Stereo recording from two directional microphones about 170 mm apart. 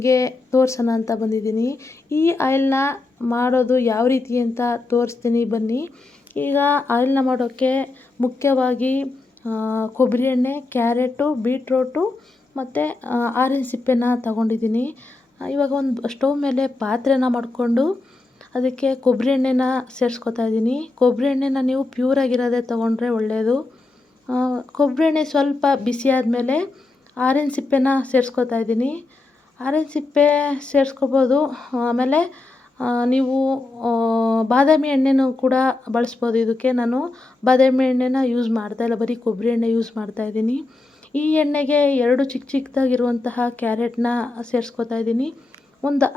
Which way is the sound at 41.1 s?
10° left (ahead or behind).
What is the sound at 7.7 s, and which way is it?
Speech, 10° left (ahead or behind).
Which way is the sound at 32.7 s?
5° left (ahead or behind).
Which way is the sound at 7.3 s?
Centre (ahead or behind).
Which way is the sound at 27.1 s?
10° left (ahead or behind).